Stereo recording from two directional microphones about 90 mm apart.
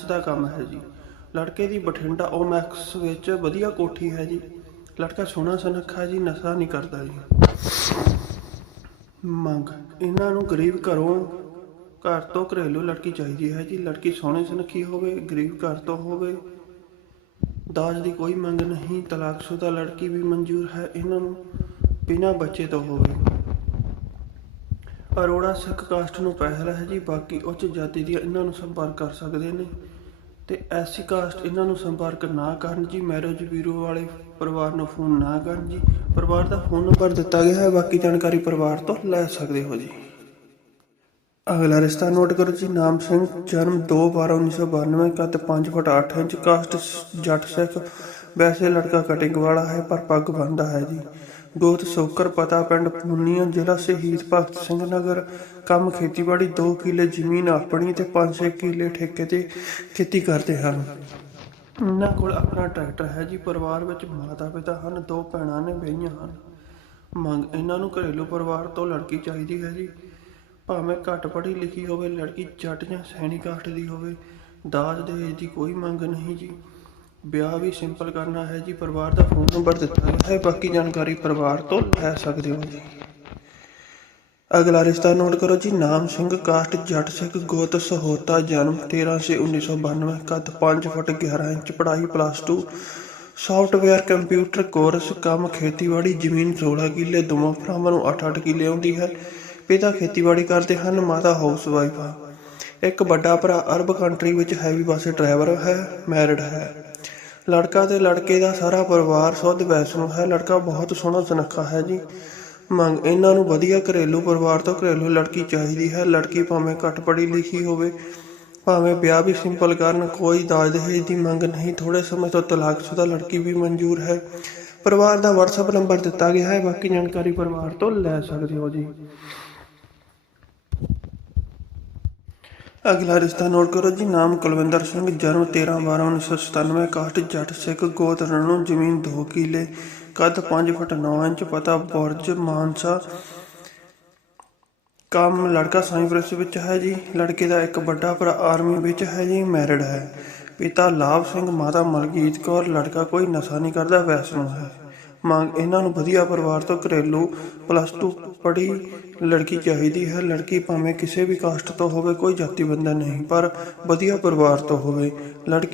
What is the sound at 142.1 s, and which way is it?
A man's voice, 30° left (ahead or behind).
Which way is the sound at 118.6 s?
35° left (ahead or behind).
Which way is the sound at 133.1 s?
45° left (ahead or behind).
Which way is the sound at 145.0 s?
35° left (ahead or behind).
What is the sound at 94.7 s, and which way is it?
A man's voice, 25° left (ahead or behind).